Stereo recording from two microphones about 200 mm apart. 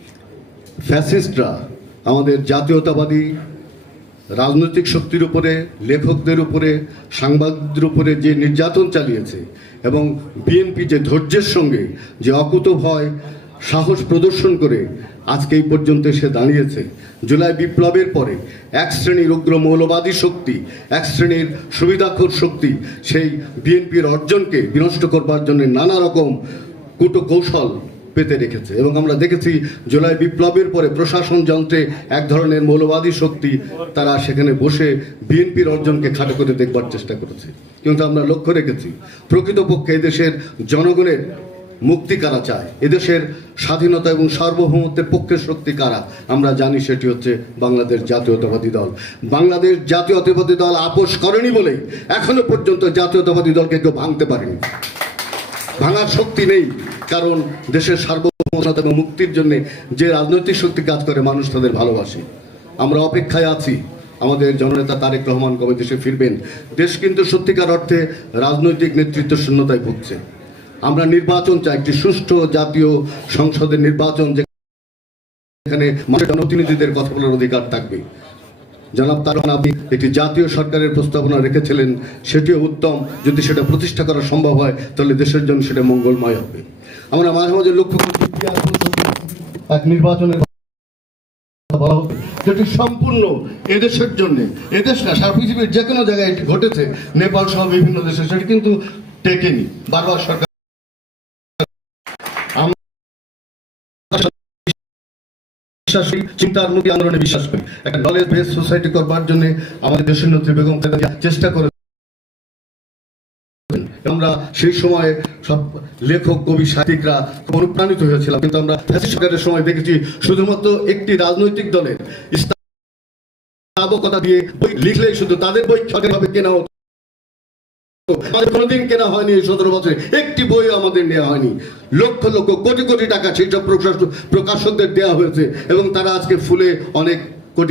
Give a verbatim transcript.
ফ্যাসিস্টরা আমাদের জাতীয়তাবাদী রাজনৈতিক শক্তির উপরে, লেখকদের উপরে, সাংবাদিকদের উপরে যে নির্যাতন চালিয়েছে এবং বিএনপি যে ধৈর্যের সঙ্গে যে অকুতোভয় সাহস প্রদর্শন করে আজকে এই পর্যন্ত এসে দাঁড়িয়েছে, জুলাই বিপ্লবের পরে এক শ্রেণীর উগ্র মৌলবাদী শক্তি, এক শ্রেণীর সুবিধাখোর শক্তি সেই বিএনপির অর্জনকে বিনষ্ট করবার জন্য নানা রকম কূটকৌশল পেতে রেখেছে। এবং আমরা দেখেছি জুলাই বিপ্লবের পরে প্রশাসন যন্ত্রে এক ধরনের মৌলবাদী শক্তি তারা সেখানে বসে বিএনপির অর্জনকে খাটো করে দেখবার চেষ্টা করেছে। কিন্তু আমরা লক্ষ্য রেখেছি প্রকৃতপক্ষে এদেশের জনগণের মুক্তি কারা চায়, এদেশের স্বাধীনতা এবং সার্বভৌমত্বের পক্ষের শক্তি কারা, আমরা জানি সেটি হচ্ছে বাংলাদেশ জাতীয়তাবাদী দল। বাংলাদেশ জাতীয়তাবাদী দল আপোষ করেনি বলেই এখনো পর্যন্ত জাতীয়তাবাদী দলকে কেউ ভাঙতে পারেনি। ভাঙার শক্তি নেই, কারণ দেশের সার্বভৌমত্ব এবং মুক্তির জন্য যে রাজনৈতিক শক্তি কাজ করে মানুষ তাদের ভালোবাসে। আমরা অপেক্ষায় আছি আমাদের জননেতা তারেক রহমান কবে দেশে ফিরবেন। দেশ কিন্তু সত্যিকার অর্থে রাজনৈতিক নেতৃত্ব শূন্যতায় ভুগছে। আমরা নির্বাচন চাই, একটি সুষ্ঠু জাতীয় সংসদের নির্বাচন যেখানে জনপ্রতিনিধিদের কথা বলার অধিকার থাকবে। জনাব তারেক আপনি একটি জাতীয় সরকারের প্রস্তাবনা রেখেছিলেন, সেটিও উত্তম। যদি সেটা প্রতিষ্ঠা করা সম্ভব হয় তাহলে দেশের জন্য সেটা মঙ্গলময় হবে। আমরা মাঝে মাঝে লক্ষ্য করছি এক নির্বাচনের বলা হবে যেটি সম্পূর্ণ এদেশের জন্য, এদেশ না সারা পৃথিবীর যে কোনো জায়গায় এটি ঘটেছে, নেপাল সহ বিভিন্ন দেশে, সেটি কিন্তু টেকেনি। বারবার সরকার চিন্তার মুক্তি আন্দোলনে বিশ্বাস করি। একটা নলেজ বেস সোসাইটি করবার জন্য আমাদের দেশের নেত্রী বেগম খালেদা চেষ্টা করে। আমরা সেই সময়ে সব লেখক, কবি, সাহিত্যিকরা অনুপ্রাণিত হয়েছিলাম। কিন্তু আমরা সরকারের সময় দেখেছি শুধুমাত্র একটি রাজনৈতিক দলের স্থাবকতা দিয়ে বই লিখলেই শুধু তাদের বই সরকারিভাবে কেনা হতো। কোনোদিন কেনা হয়নি এই সতেরো বছরে, একটি বই আমাদের নেওয়া হয়নি। লক্ষ লক্ষ কোটি কোটি টাকা সেই সব প্রকাশকদের দেওয়া হয়েছে এবং তারা আজকে ফুলে অনেক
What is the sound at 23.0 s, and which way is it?
A man's voice, 60° left (ahead or behind).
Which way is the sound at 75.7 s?
65° left (ahead or behind).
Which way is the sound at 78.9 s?
65° left (ahead or behind).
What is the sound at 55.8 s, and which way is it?
A man's voice, 65° left (ahead or behind).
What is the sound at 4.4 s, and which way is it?
A man's voice, 60° left (ahead or behind).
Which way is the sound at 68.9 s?
65° left (ahead or behind).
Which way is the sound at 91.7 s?
Centre (ahead or behind).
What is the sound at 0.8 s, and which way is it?
A man's voice, 65° left (ahead or behind).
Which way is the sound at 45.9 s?
65° left (ahead or behind).